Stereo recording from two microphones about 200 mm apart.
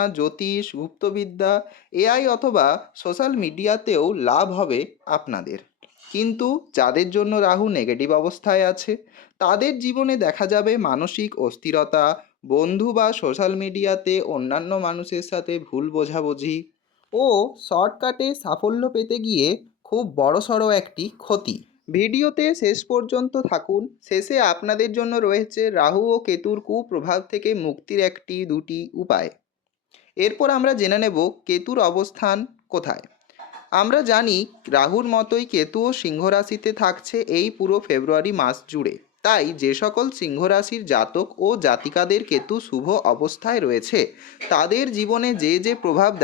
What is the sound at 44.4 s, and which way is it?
Speech, 40° left (ahead or behind).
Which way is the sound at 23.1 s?
30° left (ahead or behind).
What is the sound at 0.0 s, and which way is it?
Speech, 45° left (ahead or behind).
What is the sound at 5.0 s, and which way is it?
Speech, 40° left (ahead or behind).